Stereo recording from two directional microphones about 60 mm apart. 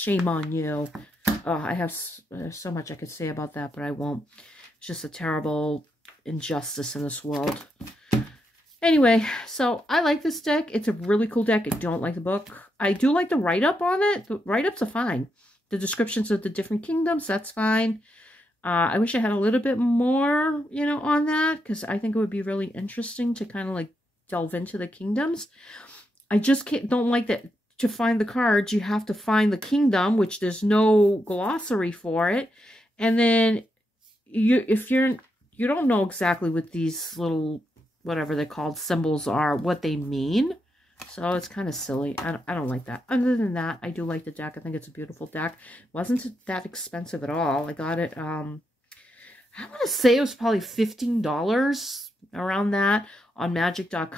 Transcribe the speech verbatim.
Shame on you. Oh, I have so much I could say about that, but I won't. It's just a terrible injustice in this world. Anyway, so I like this deck. It's a really cool deck. I don't like the book. I do like the write-up on it. The write-ups are fine. The descriptions of the different kingdoms, that's fine. Uh, I wish I had a little bit more, you know, on that, because I think it would be really interesting to kind of like delve into the kingdoms. I just can't, don't like that to find the cards, you have to find the kingdom, which there's no glossary for it. And then you, if you're, you don't know exactly what these little, whatever they're called, symbols are, what they mean. So it's kind of silly. I don't, I don't like that. Other than that, I do like the deck. I think it's a beautiful deck. It wasn't that expensive at all. I got it, um, I want to say it was probably fifteen dollars, around that, on magic dot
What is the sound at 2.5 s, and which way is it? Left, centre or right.
Speech, left.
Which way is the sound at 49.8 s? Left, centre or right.
Centre.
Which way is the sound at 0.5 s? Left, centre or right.
Left.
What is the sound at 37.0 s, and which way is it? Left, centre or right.
Speech, centre.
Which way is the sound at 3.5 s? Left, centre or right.
Left.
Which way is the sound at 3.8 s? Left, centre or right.
Centre.